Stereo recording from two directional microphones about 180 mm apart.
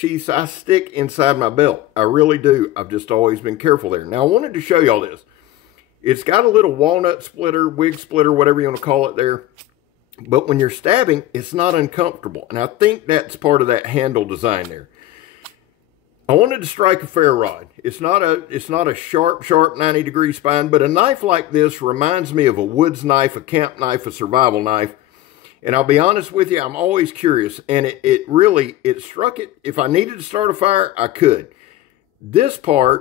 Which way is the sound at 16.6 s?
35° right (ahead or behind).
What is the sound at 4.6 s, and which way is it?
Speech, 30° right (ahead or behind).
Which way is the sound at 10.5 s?
30° right (ahead or behind).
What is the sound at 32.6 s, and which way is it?
Speech, 45° right (ahead or behind).